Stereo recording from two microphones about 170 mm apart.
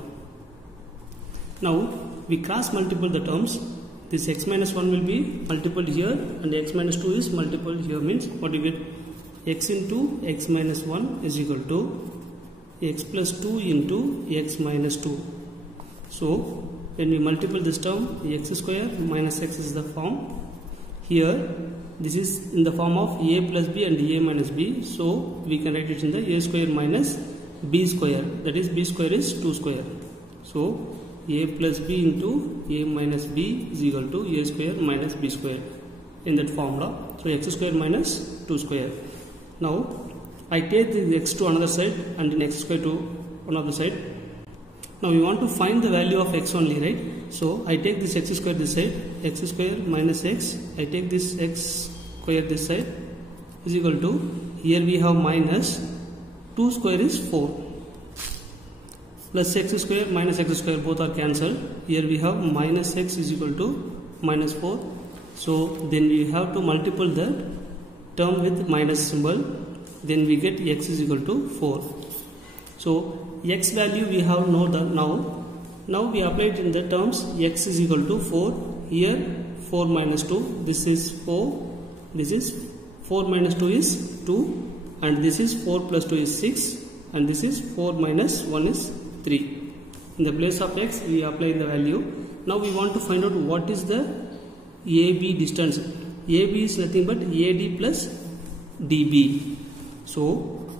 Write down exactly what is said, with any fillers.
Now we cross multiply the terms. This x minus one will be multiplied here and x minus two is multiplied here, means what you get, x into x minus one is equal to x plus two into x minus two. So when we multiply this term, x square minus x is the form. Here this is in the form of a plus b and a minus b, so we can write it in the a square minus b square, that is b square is two square. So a plus b into a minus b is equal to a square minus b square in that formula. So x square minus two square. Now I take the x to another side and then x square to another side. Now we want to find the value of x only, right? So I take this x square this side, x square minus x, I take this x square this side is equal to, here we have minus two square is four. Plus x square minus x square both are cancelled. Here we have minus x is equal to minus four. So then we have to multiply that term with minus symbol. Then we get x is equal to four. So x value we have know that now. Now we applied in the terms x is equal to four. Here four minus two. This is four. This is four minus two is two. And this is four plus two is six. And this is four minus one is three. In the place of x we apply the value. Now we want to find out what is the A B distance. A B is nothing but A D plus D B. So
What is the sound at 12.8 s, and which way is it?
A man's voice, 40° right (ahead or behind).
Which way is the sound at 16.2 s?
35° right (ahead or behind).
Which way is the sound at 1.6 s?
40° right (ahead or behind).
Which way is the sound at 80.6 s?
40° right (ahead or behind).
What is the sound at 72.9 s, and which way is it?
A man's voice, 40° right (ahead or behind).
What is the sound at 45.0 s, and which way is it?
A man's voice, 45° right (ahead or behind).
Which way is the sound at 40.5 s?
40° right (ahead or behind).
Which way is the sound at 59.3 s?
40° right (ahead or behind).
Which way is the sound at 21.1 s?
40° right (ahead or behind).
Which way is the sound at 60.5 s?
40° right (ahead or behind).